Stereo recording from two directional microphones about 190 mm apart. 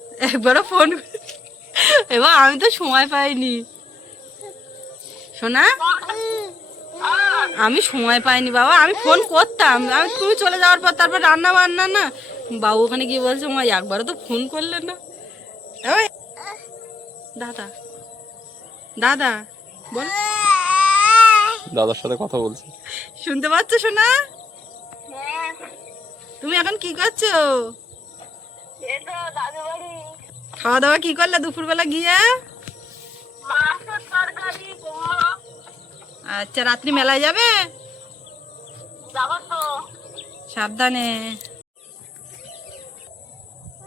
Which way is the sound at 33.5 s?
5° right (ahead or behind).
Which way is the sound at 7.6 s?
10° right (ahead or behind).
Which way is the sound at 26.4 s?
10° right (ahead or behind).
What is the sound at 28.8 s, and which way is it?
Speech, 5° right (ahead or behind).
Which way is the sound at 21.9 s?
15° right (ahead or behind).